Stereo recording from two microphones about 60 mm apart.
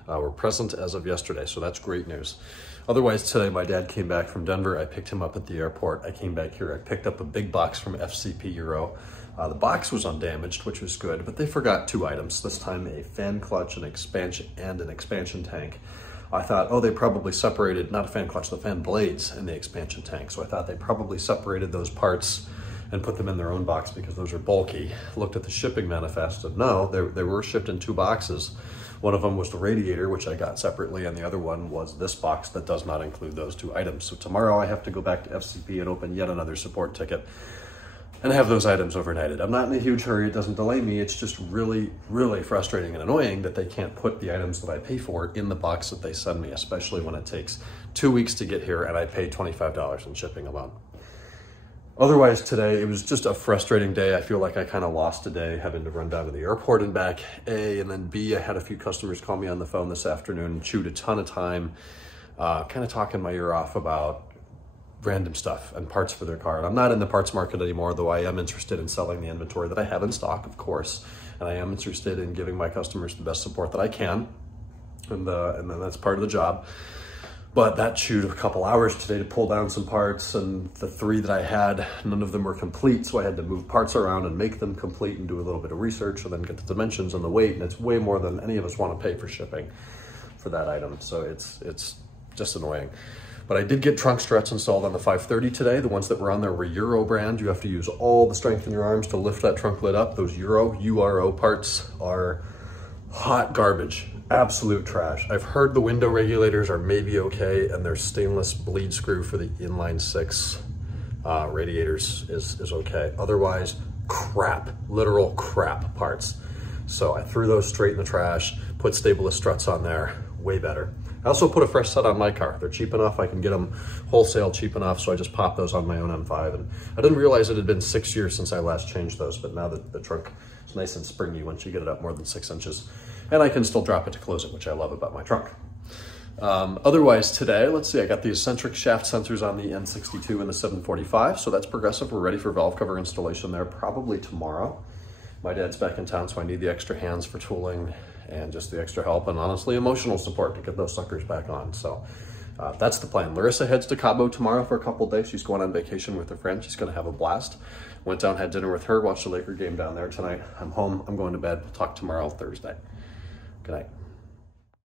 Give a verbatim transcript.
uh, were present as of yesterday, so that's great news. Otherwise, today my dad came back from Denver. I picked him up at the airport. I came back here. I picked up a big box from F C P Euro. Uh, the box was undamaged, which was good, but they forgot two items. This time, a fan clutch, an expansion, and an expansion tank. I thought, oh, they probably separated, not a fan clutch, the fan blades and the expansion tank. So I thought they probably separated those parts and put them in their own box because those are bulky. Looked at the shipping manifest, and no, they, they were shipped in two boxes. One of them was the radiator, which I got separately, and the other one was this box that does not include those two items. So tomorrow I have to go back to F C P and open yet another support ticket and have those items overnighted. I'm not in a huge hurry. It doesn't delay me. It's just really, really frustrating and annoying that they can't put the items that I pay for in the box that they send me, especially when it takes two weeks to get here and I pay twenty-five dollars in shipping alone. Otherwise today, it was just a frustrating day. I feel like I kind of lost a day having to run down to the airport and back, A, and then B, I had a few customers call me on the phone this afternoon and chewed a ton of time, uh, kind of talking my ear off about random stuff and parts for their car. And I'm not in the parts market anymore, though I am interested in selling the inventory that I have in stock, of course. And I am interested in giving my customers the best support that I can. And, uh, and then that's part of the job. But that chewed a couple hours today to pull down some parts, and the three that I had, none of them were complete. So I had to move parts around and make them complete and do a little bit of research and then get the dimensions and the weight. And it's way more than any of us want to pay for shipping for that item. So it's, it's just annoying. But I did get trunk struts installed on the five thirty today. The ones that were on there were Euro brand. You have to use all the strength in your arms to lift that trunk lid up. Those Euro, U R O parts are hot garbage, absolute trash. I've heard the window regulators are maybe okay, and their stainless bleed screw for the inline six uh, radiators is, is okay. Otherwise, crap, literal crap parts. So I threw those straight in the trash, put Stabilus struts on there, way better. I also put a fresh set on my car. They're cheap enough. I can get them wholesale cheap enough, so I just popped those on my own M five. And I didn't realize it had been six years since I last changed those, but now that the trunk is nice and springy once you get it up more than six inches. And I can still drop it to close it, which I love about my trunk. Um, otherwise today, let's see, I got the eccentric shaft sensors on the N sixty-two and the seven forty-five, so that's progressive. We're ready for valve cover installation there probably tomorrow. My dad's back in town, so I need the extra hands for tooling and just the extra help and honestly emotional support to get those suckers back on. So uh, that's the plan. Larissa heads to Cabo tomorrow for a couple of days. She's going on vacation with her friend. She's gonna have a blast. Went down, had dinner with her, watched the Laker game down there tonight. I'm home, I'm going to bed. We'll talk tomorrow, Thursday. Good night.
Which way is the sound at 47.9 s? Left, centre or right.
Centre.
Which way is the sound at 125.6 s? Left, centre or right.
Right.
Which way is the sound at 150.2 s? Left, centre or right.
Right.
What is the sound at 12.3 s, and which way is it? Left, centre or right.
Speech, right.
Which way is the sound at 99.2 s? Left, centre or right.
Right.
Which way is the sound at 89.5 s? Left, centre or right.
Centre.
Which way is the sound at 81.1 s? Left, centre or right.
Centre.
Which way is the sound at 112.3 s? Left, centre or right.
Right.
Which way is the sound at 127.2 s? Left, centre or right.
Centre.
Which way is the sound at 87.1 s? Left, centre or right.
Right.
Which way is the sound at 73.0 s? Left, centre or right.
Centre.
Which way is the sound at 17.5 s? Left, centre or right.
Centre.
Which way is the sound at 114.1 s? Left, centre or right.
Right.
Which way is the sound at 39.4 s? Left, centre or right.
Right.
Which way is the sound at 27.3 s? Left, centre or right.
Centre.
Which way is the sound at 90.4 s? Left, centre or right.
Right.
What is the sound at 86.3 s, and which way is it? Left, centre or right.
Speech, right.